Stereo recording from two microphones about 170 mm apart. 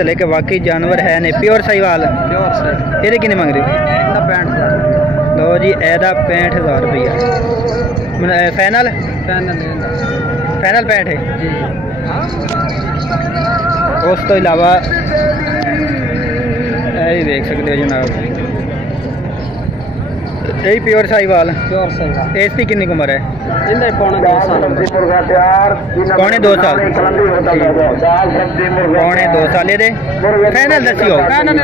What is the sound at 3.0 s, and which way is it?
Speech, centre (ahead or behind).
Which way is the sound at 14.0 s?
20° left (ahead or behind).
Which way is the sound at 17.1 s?
90° left.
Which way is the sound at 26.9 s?
35° left (ahead or behind).